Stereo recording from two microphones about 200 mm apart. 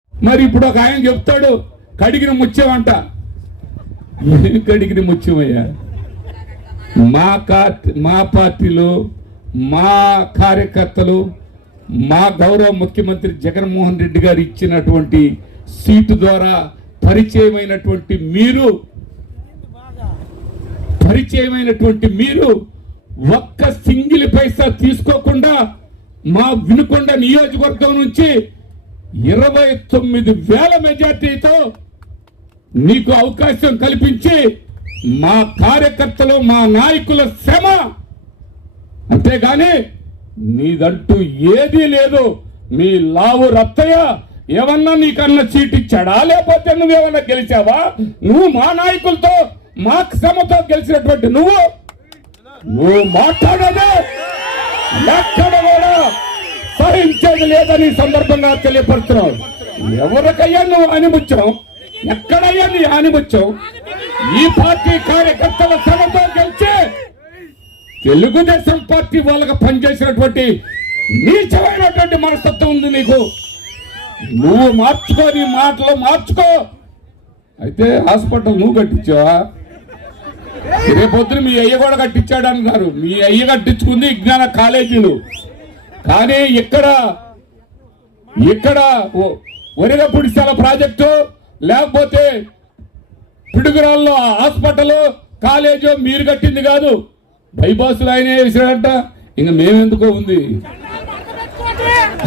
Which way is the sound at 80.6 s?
60° left (ahead or behind).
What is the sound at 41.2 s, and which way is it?
A man's voice, 65° left (ahead or behind).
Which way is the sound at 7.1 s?
60° left (ahead or behind).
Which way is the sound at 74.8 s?
60° left (ahead or behind).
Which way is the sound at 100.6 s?
30° left (ahead or behind).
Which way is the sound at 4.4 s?
60° left (ahead or behind).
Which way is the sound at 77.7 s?
60° left (ahead or behind).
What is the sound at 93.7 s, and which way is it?
A man's voice, 60° left (ahead or behind).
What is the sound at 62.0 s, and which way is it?
Speech, 55° left (ahead or behind).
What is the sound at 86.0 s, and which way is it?
A man's voice, 60° left (ahead or behind).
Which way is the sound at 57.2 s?
55° left (ahead or behind).